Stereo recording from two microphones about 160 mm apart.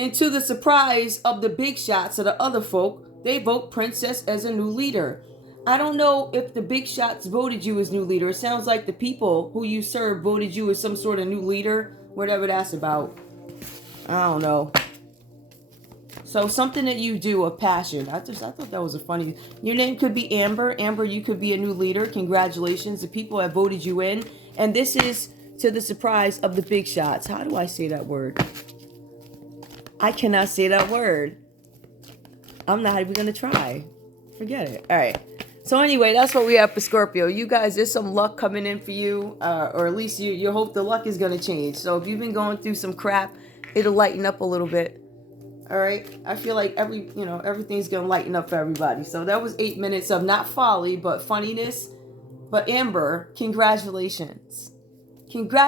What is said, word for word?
And to the surprise of the big shots of the other folk, they vote Princess as a new leader. I don't know if the big shots voted you as new leader. It sounds like the people who you serve voted you as some sort of new leader, whatever that's about. I don't know. So something that you do of passion. I just I thought that was a funny. Your name could be Amber. Amber, you could be a new leader. Congratulations. The people have voted you in. And this is to the surprise of the big shots. How do I say that word? I cannot say that word. I'm not even going to try. Forget it. All right. So anyway, that's what we have for Scorpio. You guys, there's some luck coming in for you. Uh, or at least you, you hope the luck is going to change. So if you've been going through some crap, it'll lighten up a little bit. All right. I feel like every, you know, everything's going to lighten up for everybody. So that was eight minutes of not folly, but funniness. But Amber, congratulations. Congratulations.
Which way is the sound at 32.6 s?
50° right (ahead or behind).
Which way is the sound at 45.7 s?
20° right (ahead or behind).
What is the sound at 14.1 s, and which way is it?
Speech, 40° right (ahead or behind).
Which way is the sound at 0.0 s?
30° right (ahead or behind).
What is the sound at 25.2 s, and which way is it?
Speech, 50° right (ahead or behind).